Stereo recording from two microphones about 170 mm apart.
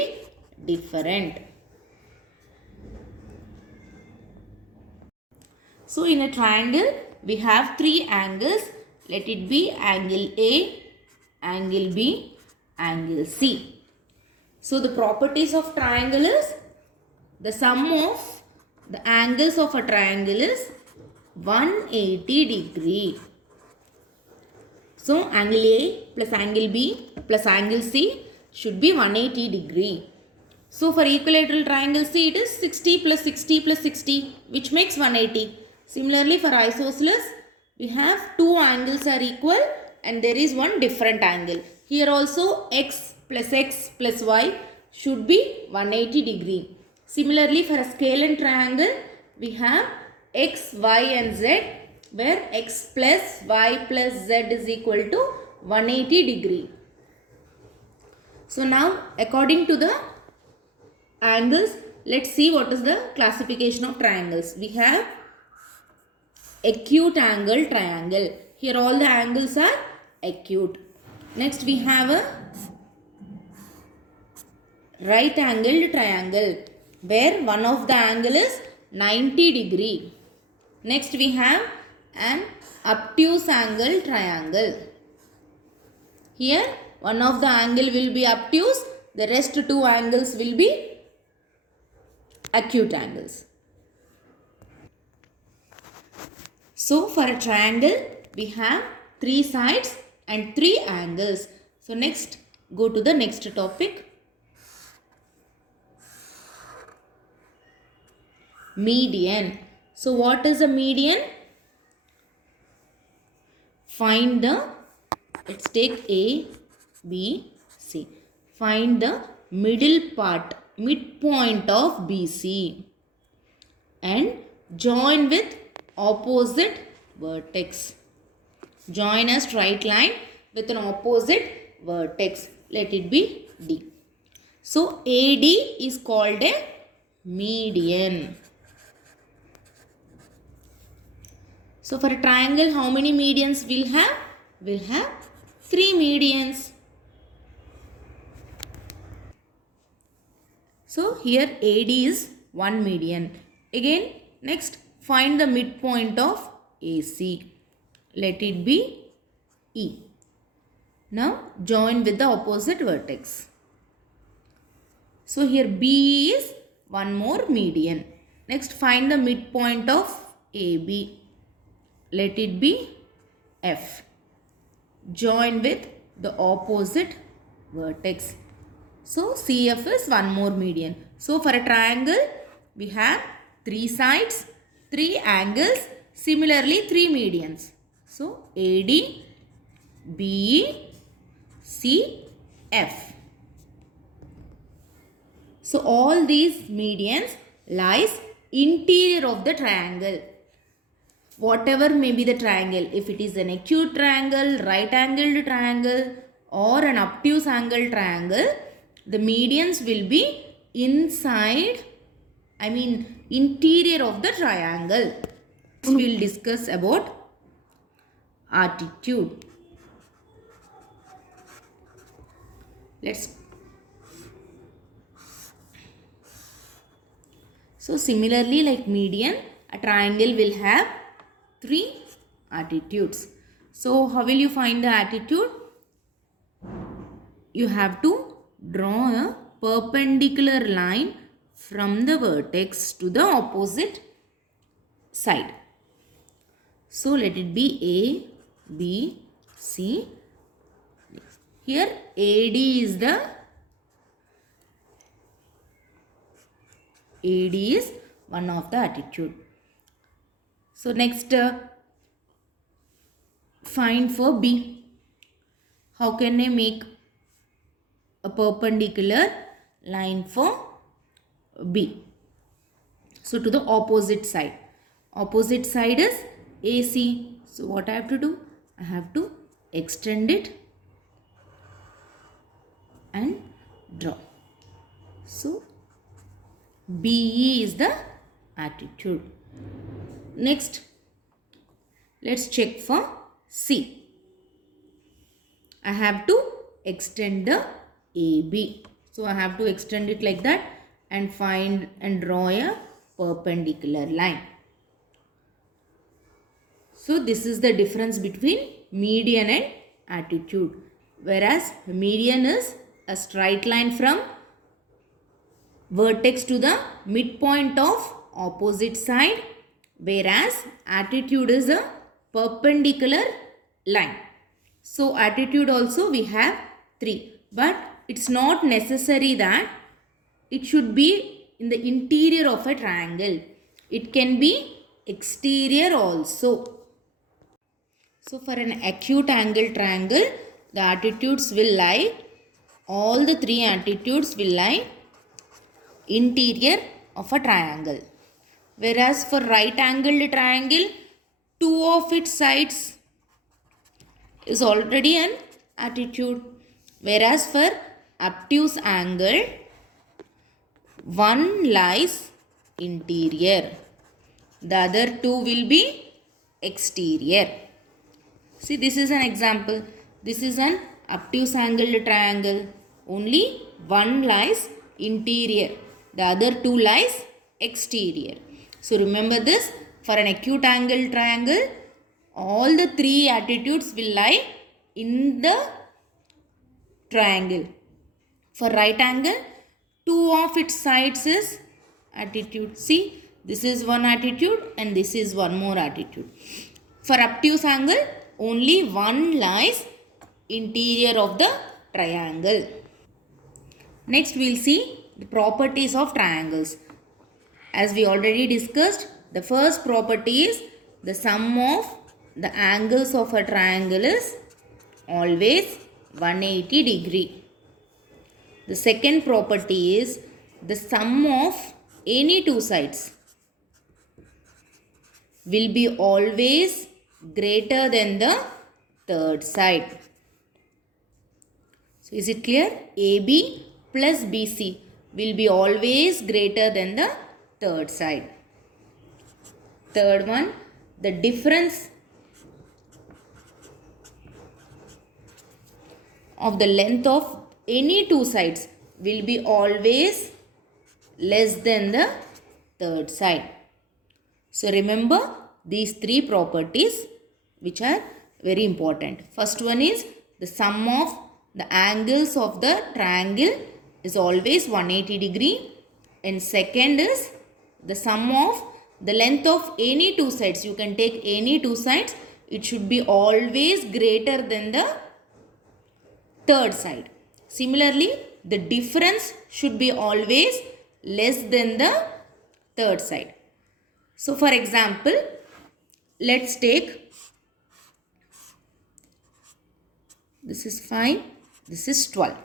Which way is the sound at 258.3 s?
55° right (ahead or behind).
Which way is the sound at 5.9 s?
45° right (ahead or behind).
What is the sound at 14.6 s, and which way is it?
A woman's voice, 40° right (ahead or behind).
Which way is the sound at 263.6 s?
55° right (ahead or behind).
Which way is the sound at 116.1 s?
45° right (ahead or behind).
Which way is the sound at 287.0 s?
50° right (ahead or behind).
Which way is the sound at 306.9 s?
55° right (ahead or behind).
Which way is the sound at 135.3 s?
40° right (ahead or behind).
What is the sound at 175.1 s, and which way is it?
A woman's voice, 60° right (ahead or behind).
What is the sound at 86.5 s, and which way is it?
A woman's voice, 35° right (ahead or behind).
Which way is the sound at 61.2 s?
40° right (ahead or behind).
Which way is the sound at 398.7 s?
50° right (ahead or behind).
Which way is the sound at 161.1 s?
55° right (ahead or behind).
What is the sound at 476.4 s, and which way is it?
A woman's voice, 50° right (ahead or behind).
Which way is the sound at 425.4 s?
55° right (ahead or behind).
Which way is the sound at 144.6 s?
35° left (ahead or behind).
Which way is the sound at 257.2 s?
65° right (ahead or behind).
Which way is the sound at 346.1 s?
45° right (ahead or behind).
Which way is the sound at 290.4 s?
50° right (ahead or behind).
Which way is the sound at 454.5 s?
55° right (ahead or behind).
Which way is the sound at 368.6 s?
55° right (ahead or behind).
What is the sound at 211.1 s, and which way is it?
A woman's voice, 55° right (ahead or behind).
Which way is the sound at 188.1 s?
65° right (ahead or behind).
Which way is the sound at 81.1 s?
50° right (ahead or behind).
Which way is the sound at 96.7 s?
55° right (ahead or behind).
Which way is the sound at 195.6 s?
45° right (ahead or behind).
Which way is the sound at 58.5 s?
50° right (ahead or behind).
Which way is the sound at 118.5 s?
40° right (ahead or behind).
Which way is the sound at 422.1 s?
55° right (ahead or behind).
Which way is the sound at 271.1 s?
55° right (ahead or behind).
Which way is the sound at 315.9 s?
50° right (ahead or behind).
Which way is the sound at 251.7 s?
55° right (ahead or behind).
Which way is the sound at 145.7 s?
45° right (ahead or behind).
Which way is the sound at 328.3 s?
50° right (ahead or behind).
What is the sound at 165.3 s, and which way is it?
A woman's voice, 55° right (ahead or behind).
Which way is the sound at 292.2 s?
55° right (ahead or behind).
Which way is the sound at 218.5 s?
60° right (ahead or behind).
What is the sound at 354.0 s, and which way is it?
A woman's voice, 50° right (ahead or behind).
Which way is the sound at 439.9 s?
60° right (ahead or behind).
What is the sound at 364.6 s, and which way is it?
A woman's voice, 55° right (ahead or behind).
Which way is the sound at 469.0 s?
55° right (ahead or behind).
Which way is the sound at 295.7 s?
55° right (ahead or behind).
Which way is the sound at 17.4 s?
45° right (ahead or behind).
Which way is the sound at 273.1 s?
55° right (ahead or behind).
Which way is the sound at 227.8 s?
50° right (ahead or behind).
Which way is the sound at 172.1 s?
60° right (ahead or behind).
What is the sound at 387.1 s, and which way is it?
A woman's voice, 55° right (ahead or behind).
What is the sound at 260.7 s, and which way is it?
Speech, 50° right (ahead or behind).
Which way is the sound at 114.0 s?
45° right (ahead or behind).